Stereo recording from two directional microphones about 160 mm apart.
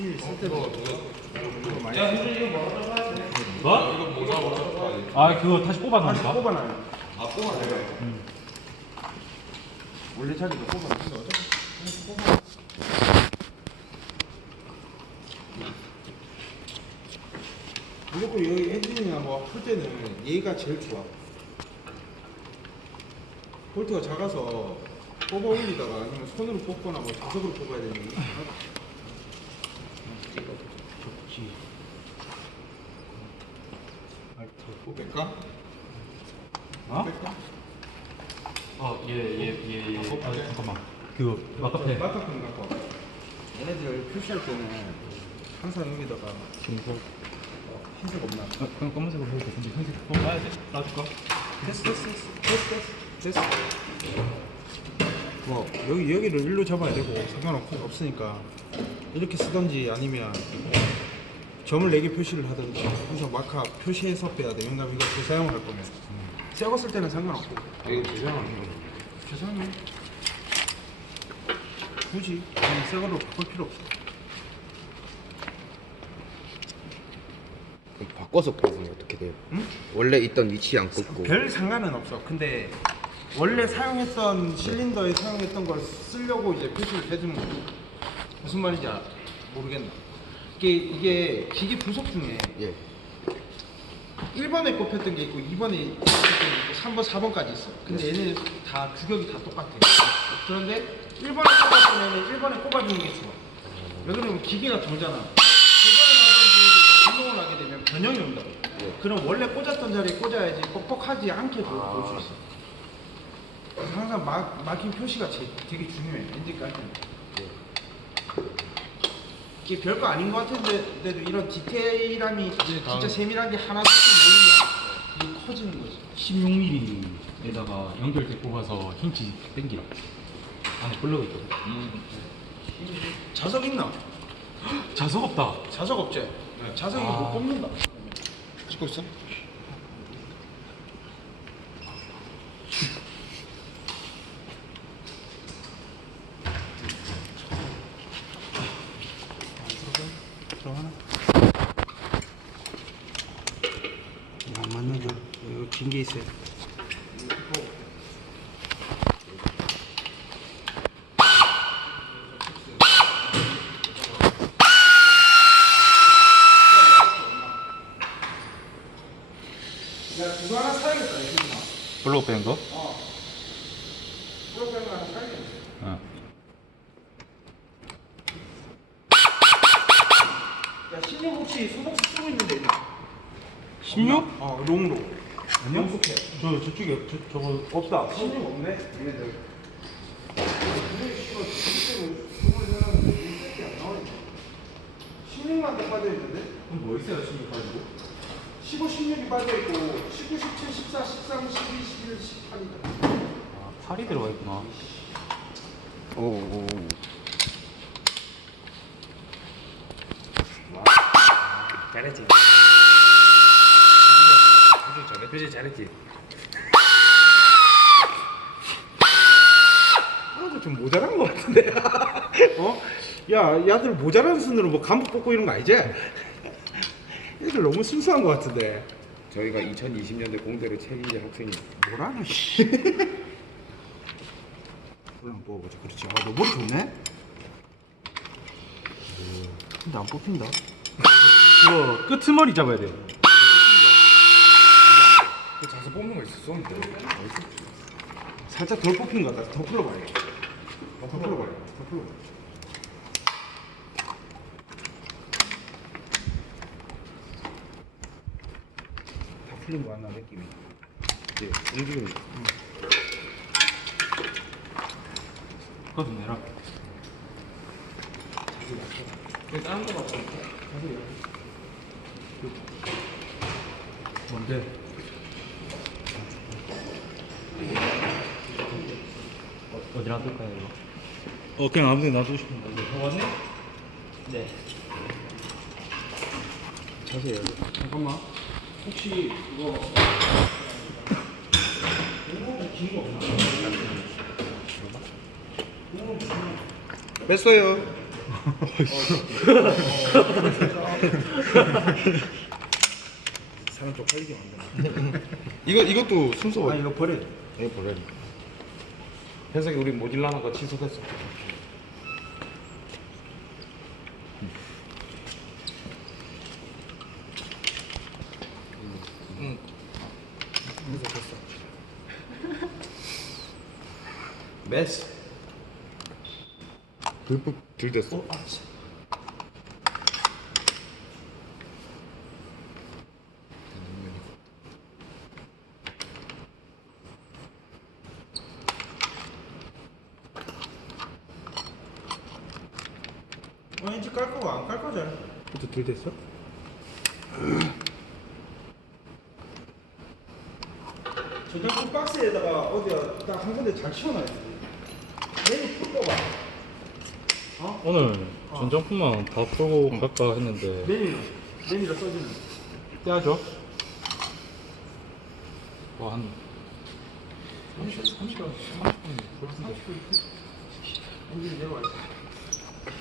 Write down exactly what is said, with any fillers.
뭐? 이거 모자 모자. 아 그거 다시 뽑아놔. 다시 뽑아놔요. 아 뽑아내요. 응. 원래 자리도 뽑아내는데 어차피 뽑아. 무조건 여기 엔진이나 뭐 풀 때는 얘가 제일 좋아. 볼트가 작아서 뽑아 올리다가 아니면 손으로 뽑거나 뭐 자석으로 뽑아야 되는 게. 뽑을까? 어? 뽑을까? 어, 예, 예, 예, 예. 아, 아, 잠깐만. 그 마카페. 마카페 갖고 와. 얘네들 표시할 때는 항상 여기다가 중복. 어, 흰색 없나? 아, 그럼 검은색으로 해도 돼. 근데 흰색 뽑아야 돼. 놔줄까? 됐어, 됐어, 됐어, 됐어, 됐어. 뭐 여기 여기를 일로 잡아야 되고 상관없고 없으니까 이렇게 쓰던지 아니면 점을 네 개 표시를 하든지 항상 마카 표시해서 빼야 돼. 왜냐면 이거 재사용을 할 거면. 새 거 쓸 때는 상관없고. 아, 이거 재사용하는 거. 재사용해. 굳이 새 거로 바꿀 필요 없어. 그럼 바꿔서 뽑으면 어떻게 돼요? 응? 원래 있던 위치에 안 꽂고. 별 상관은 없어. 근데 원래 사용했던 실린더에 사용했던 걸 쓰려고 이제 표시를 해주는 거야. 무슨 말인지 모르겠나. 이게, 이게 기계 부속 중에 예. 일 번에 꼽혔던 게 있고 이 번에 꼽혔던 게 있고 삼 번, 사 번까지 있어. 근데 얘네 다 규격이 다 똑같아. 그런데 일 번에 꼽았으면 일 번에 꼽아주는 게 좋아. 왜 그러냐면 기계가 돌잖아. 대전을 하든지 뭐 운동을 하게 되면 변형이 온다고. 예. 그럼 원래 꽂았던 자리에 꽂아야지 뻑뻑하지 않게 볼 수 있어. 그래서 항상 막, 막힌 표시가 되게 중요해. 엔진 깔 때는. 예. 이게 별거 아닌 것 같은데도 이런 디테일함이 진짜 세밀한 게 하나씩 모이면 이게 커지는 거지. 십육 밀리미터에다가 연결대 뽑아서 힌치 당기라. 안에 플러그 있거든. 음. 자석 있나? 자석 없다. 자석 없지? 네. 자석이 아. 못 뽑는다. 찍고 있어? 들어가나? 안 맞는 거. 이거 긴 게 있어요. 야, 이거 하나 사야겠다, 이거. 블로그 뺀 거? 어. 블로그 뺀 거 하나 사야겠네. 어. 야, 십육 혹시 소독수 쓰고 있는데 있나? 십육? 어, 롱로. 아니요? 롱속해. 저, 저쪽에, 저, 저거 없다. 십육 없네? 얘네들. 근데, 씨발, 십육만 더 빠져있는데? 그럼 뭐 있어요, 십육 빠지고? 십오, 십육이 빠져있고 십구, 십칠, 십사, 십삼, 십이, 십일, 십팔이다. 아, 팔이 들어가 있구나. 오오. 잘했지. 표정 잘했지. 아, 좀 모자란 것 같은데. 어? 야, 야들 모자란 순으로 뭐 감옥 뽑고 이런 거 아니지? 애들 너무 순수한 것 같은데. 저희가 이천이십 년대 공대를 책임질 학생이 뭐라노 씨. 한번 뽑아보자. 그렇지. 아, 너 머리 좋네. 근데 안 뽑힌다. 이거 끄트머리 잡아야 돼. 그 자세 뽑는 거 있었어? 살짝 덜 뽑힌 거 같다. 더 풀러봐요. 더 풀러봐요. 더 풀러봐요. 다 풀린 거 같나 느낌이. 이제 움직임이. 응. 그거 좀 내라. 자세 약해. 다른 거 같아. 자세 약해. 뭔데? 어디 놔둘까요 이거? 어 그냥 아무데나 놔두시면 돼요. 어 왔네? 네. 자세요. 잠깐만. 혹시 이거 긴 거 없나? 뺐어요. 사람 쪽팔리게 만드네. 이거 이것도 순서. 아 이거 버려. 이거 버려. 현석이 우리 모질라는 거 취소했어. 응. 취소했어. 메스. 들 들 됐어. 어, 아, 왠지 깔 거고 안 깔 거잖아. 그것도 들 됐어? 저기 박스에다가 어디야 딱 한 군데 잘 치워놔야 돼. 내일 풀 거봐. 어? 오늘 어. 전장품만 다 풀고 응. 갈까 했는데 메뉴 메뉴를 써주는 떼야죠. 와, 한 삼십 분 삼십 분 삼십 분 삼십 분 엔진이 내려와 있어.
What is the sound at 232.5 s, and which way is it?
Speech, 35° left (ahead or behind).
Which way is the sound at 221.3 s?
35° left (ahead or behind).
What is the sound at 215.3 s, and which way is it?
Speech, 80° left.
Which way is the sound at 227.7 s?
40° left (ahead or behind).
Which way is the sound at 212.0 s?
65° left (ahead or behind).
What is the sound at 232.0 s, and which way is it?
Speech, centre (ahead or behind).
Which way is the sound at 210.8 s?
50° right (ahead or behind).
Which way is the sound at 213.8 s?
40° right (ahead or behind).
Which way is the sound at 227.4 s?
40° left (ahead or behind).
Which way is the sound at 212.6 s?
20° right (ahead or behind).